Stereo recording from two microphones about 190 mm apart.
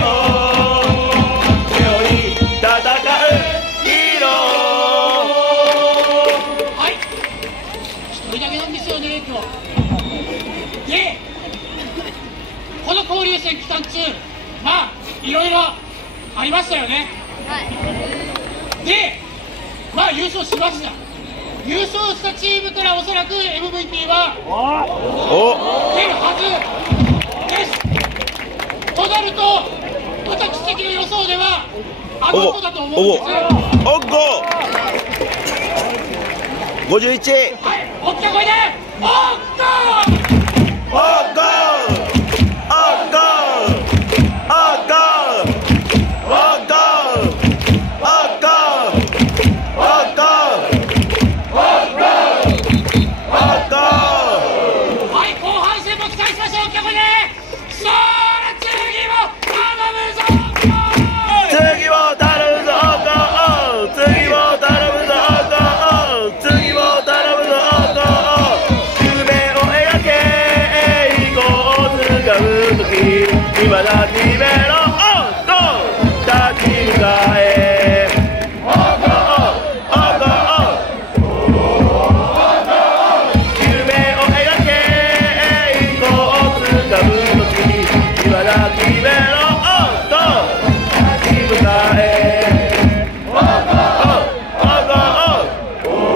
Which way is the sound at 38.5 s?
35° right (ahead or behind).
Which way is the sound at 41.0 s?
20° left (ahead or behind).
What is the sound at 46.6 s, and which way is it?
Battle cry, 20° left (ahead or behind).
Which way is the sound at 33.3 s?
40° right (ahead or behind).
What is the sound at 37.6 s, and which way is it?
Chatter, 35° right (ahead or behind).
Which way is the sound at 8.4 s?
40° right (ahead or behind).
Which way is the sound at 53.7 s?
20° left (ahead or behind).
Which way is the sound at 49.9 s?
20° left (ahead or behind).